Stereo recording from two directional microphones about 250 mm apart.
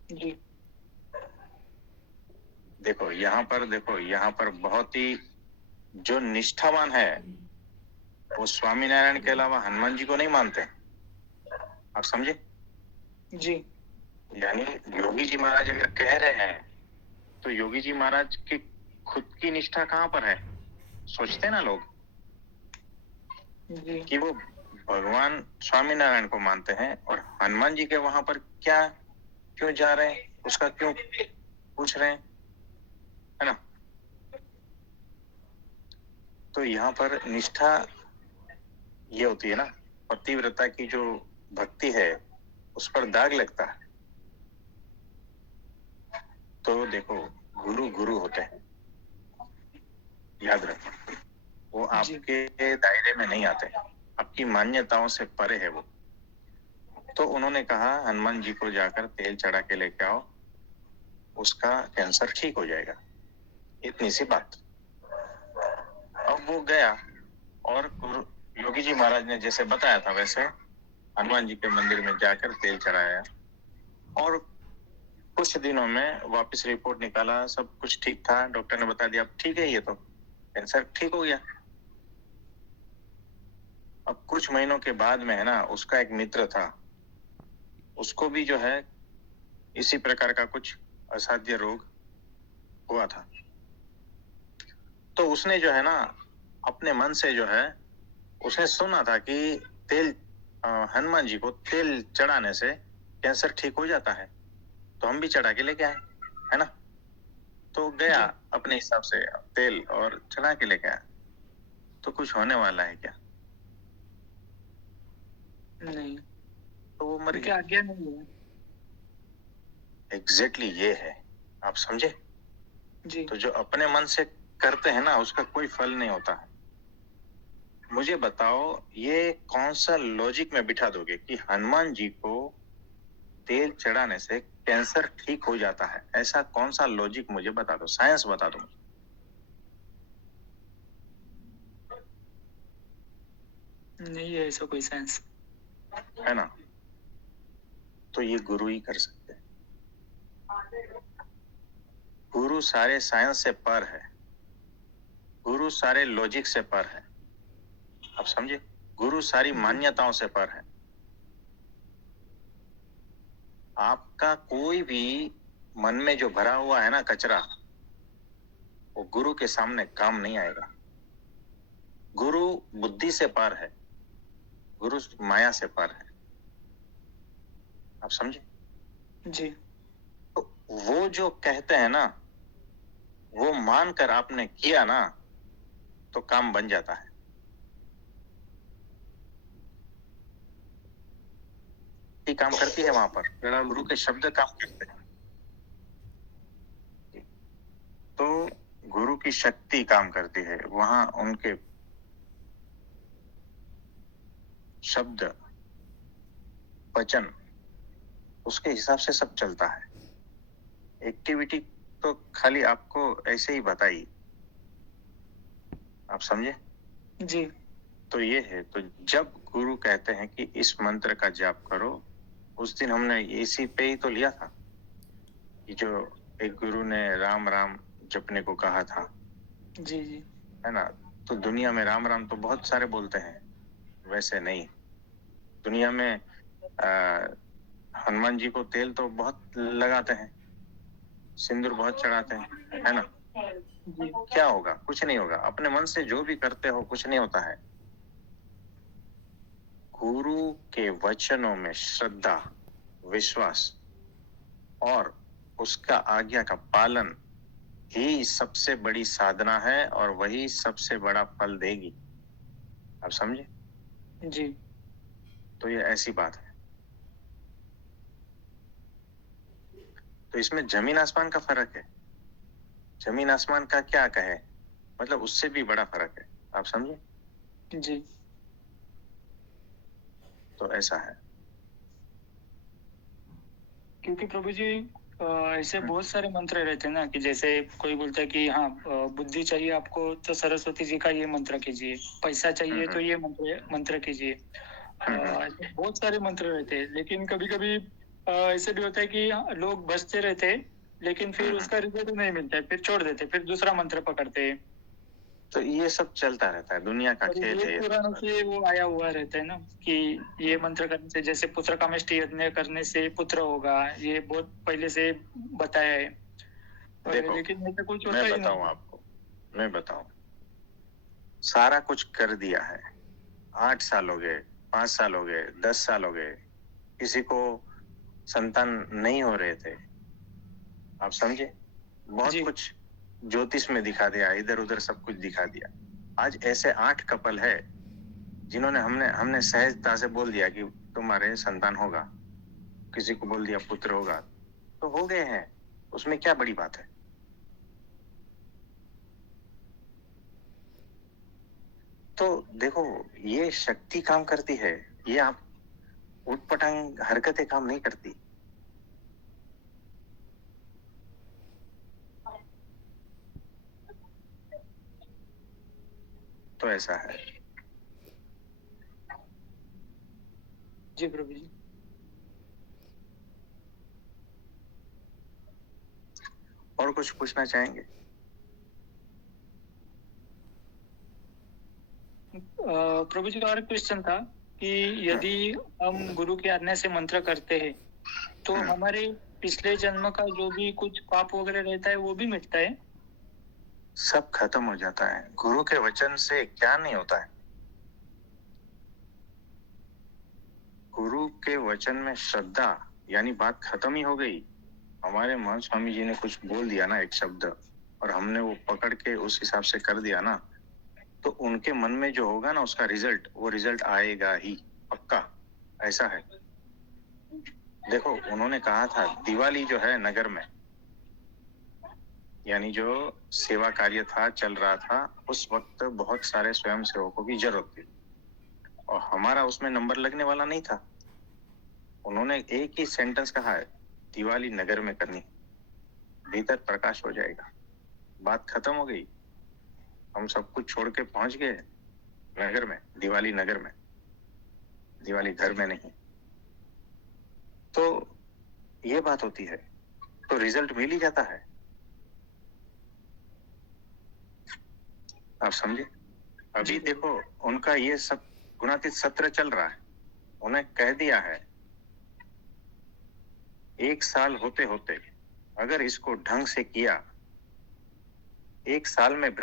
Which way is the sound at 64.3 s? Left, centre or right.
Left.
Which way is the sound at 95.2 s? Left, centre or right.
Left.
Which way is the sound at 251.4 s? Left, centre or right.
Left.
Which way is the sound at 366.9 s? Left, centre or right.
Left.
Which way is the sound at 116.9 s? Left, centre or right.
Left.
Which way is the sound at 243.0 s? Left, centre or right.
Left.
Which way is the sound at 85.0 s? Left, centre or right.
Left.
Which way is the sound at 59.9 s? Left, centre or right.
Left.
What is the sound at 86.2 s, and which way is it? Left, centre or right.
Speech, left.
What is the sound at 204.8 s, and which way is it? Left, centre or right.
Speech, left.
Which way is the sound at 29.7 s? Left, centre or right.
Left.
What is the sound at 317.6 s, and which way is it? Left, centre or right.
A man's voice, left.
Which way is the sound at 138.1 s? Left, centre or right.
Left.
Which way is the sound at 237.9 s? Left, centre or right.
Left.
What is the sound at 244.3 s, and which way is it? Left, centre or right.
Speech, left.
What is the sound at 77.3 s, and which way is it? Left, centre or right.
Speech, left.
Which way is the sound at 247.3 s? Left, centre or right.
Left.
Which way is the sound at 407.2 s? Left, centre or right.
Left.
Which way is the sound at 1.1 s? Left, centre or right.
Left.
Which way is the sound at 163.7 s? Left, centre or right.
Left.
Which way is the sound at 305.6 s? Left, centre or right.
Left.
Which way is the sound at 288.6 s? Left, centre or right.
Left.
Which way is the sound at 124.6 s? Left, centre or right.
Left.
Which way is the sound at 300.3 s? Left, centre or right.
Left.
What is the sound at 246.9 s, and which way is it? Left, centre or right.
Speech, left.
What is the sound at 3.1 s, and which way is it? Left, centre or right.
A man's voice, left.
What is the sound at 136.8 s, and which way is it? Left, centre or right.
Speech, left.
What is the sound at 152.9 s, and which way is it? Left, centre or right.
Speech, left.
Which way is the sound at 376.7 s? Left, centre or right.
Left.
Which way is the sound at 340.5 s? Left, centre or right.
Left.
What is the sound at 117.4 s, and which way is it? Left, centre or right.
Speech, left.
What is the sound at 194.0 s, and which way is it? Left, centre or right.
A man's voice, left.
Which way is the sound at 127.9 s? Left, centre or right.
Left.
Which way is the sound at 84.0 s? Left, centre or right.
Left.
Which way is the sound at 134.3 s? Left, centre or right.
Left.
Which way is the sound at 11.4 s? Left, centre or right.
Left.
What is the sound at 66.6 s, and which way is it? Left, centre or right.
Speech, left.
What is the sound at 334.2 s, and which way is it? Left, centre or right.
Speech, left.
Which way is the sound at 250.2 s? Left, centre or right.
Left.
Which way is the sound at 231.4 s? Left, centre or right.
Left.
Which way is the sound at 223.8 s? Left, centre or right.
Left.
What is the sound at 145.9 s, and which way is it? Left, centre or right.
Telephone, left.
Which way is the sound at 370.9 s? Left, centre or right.
Left.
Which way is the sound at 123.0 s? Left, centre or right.
Left.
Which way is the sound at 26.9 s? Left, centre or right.
Left.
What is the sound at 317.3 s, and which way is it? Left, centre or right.
Speech, left.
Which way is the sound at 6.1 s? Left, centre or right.
Left.